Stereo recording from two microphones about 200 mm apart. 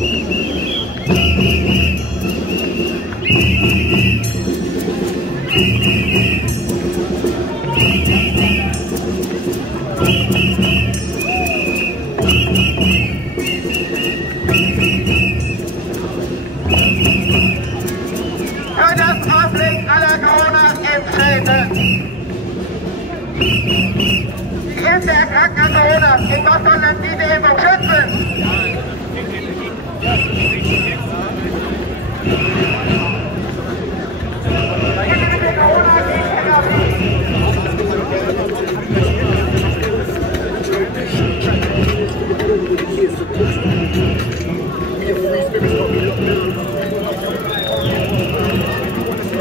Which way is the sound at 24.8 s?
70° left (ahead or behind).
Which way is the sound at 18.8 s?
70° left (ahead or behind).